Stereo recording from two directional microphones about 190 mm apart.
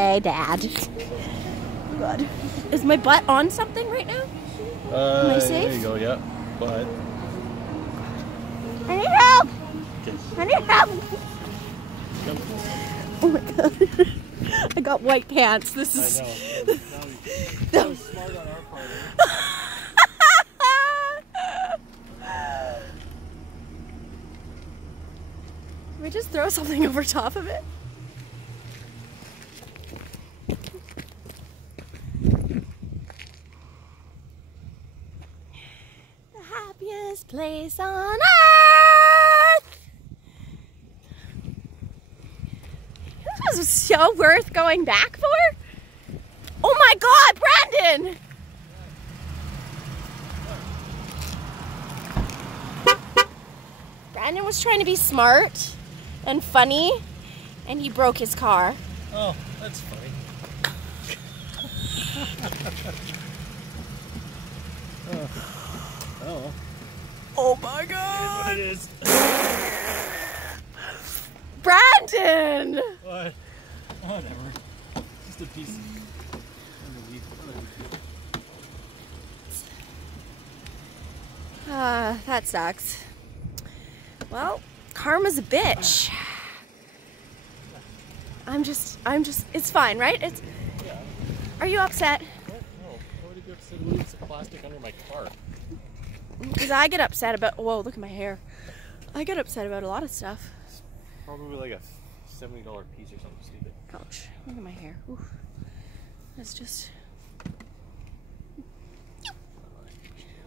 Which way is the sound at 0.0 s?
10° right (ahead or behind).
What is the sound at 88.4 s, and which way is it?
Speech, 10° right (ahead or behind).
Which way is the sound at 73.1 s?
35° left (ahead or behind).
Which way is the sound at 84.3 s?
10° right (ahead or behind).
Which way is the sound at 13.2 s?
20° right (ahead or behind).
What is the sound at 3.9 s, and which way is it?
Speech, 30° right (ahead or behind).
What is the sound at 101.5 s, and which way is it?
Speech, 15° right (ahead or behind).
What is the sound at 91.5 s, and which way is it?
Speech, 10° right (ahead or behind).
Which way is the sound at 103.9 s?
5° right (ahead or behind).